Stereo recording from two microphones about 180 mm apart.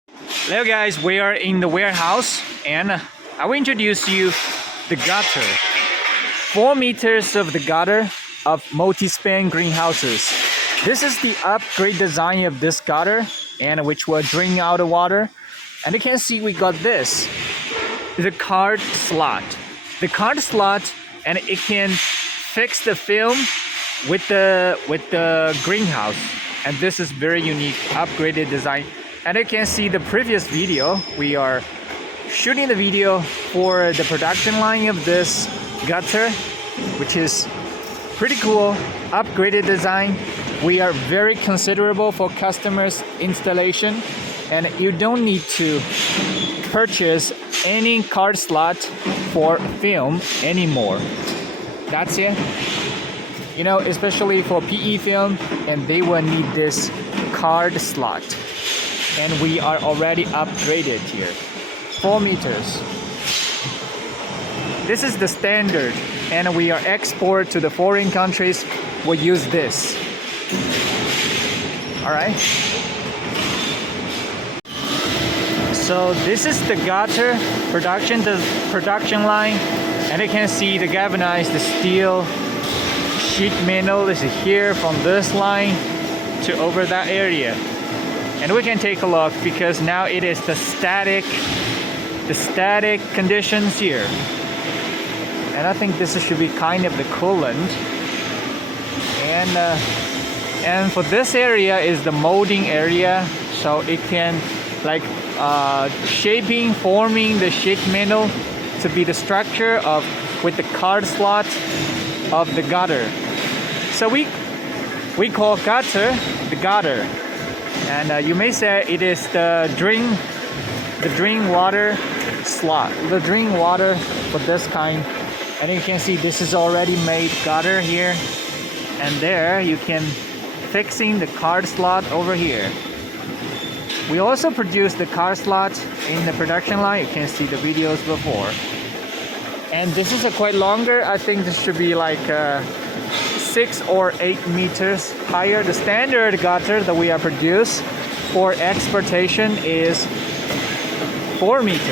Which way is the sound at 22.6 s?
10° left (ahead or behind).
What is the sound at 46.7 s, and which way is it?
Speech, 25° left (ahead or behind).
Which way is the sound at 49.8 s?
30° left (ahead or behind).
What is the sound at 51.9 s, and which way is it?
Speech, 30° left (ahead or behind).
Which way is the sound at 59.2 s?
30° left (ahead or behind).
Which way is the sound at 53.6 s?
25° left (ahead or behind).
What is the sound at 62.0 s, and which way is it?
Speech, 20° left (ahead or behind).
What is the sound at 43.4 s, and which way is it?
Speech, 25° left (ahead or behind).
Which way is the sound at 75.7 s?
5° right (ahead or behind).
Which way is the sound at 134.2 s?
15° left (ahead or behind).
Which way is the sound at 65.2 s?
15° left (ahead or behind).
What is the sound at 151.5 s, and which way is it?
Speech, 10° left (ahead or behind).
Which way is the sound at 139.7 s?
30° left (ahead or behind).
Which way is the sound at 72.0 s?
15° left (ahead or behind).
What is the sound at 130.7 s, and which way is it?
Speech, 15° left (ahead or behind).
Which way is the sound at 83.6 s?
5° left (ahead or behind).